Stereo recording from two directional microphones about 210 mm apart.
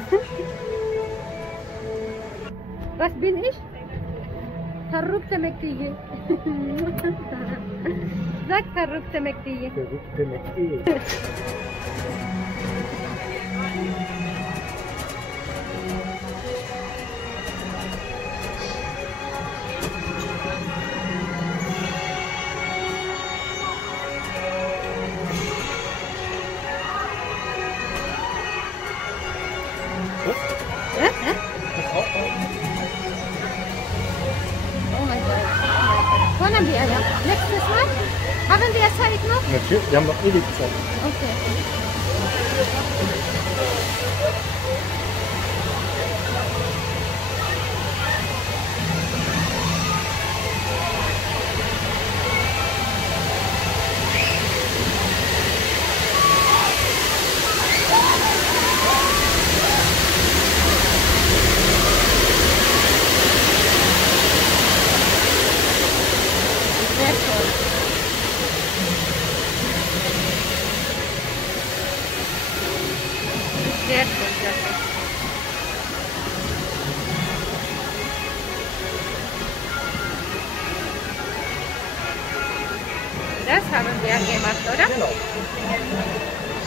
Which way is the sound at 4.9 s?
20° right (ahead or behind).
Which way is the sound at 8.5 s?
5° right (ahead or behind).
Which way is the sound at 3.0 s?
15° right (ahead or behind).